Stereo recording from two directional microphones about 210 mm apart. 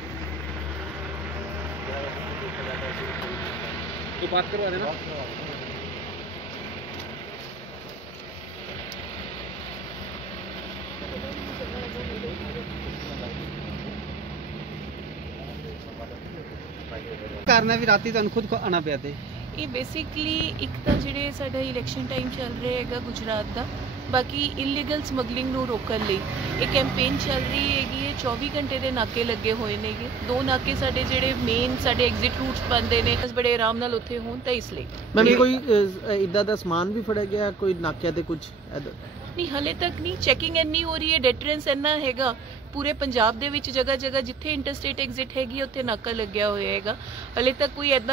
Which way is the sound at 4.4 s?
50° right (ahead or behind).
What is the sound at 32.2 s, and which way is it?
Speech, 25° right (ahead or behind).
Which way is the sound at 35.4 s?
25° left (ahead or behind).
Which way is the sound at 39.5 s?
25° right (ahead or behind).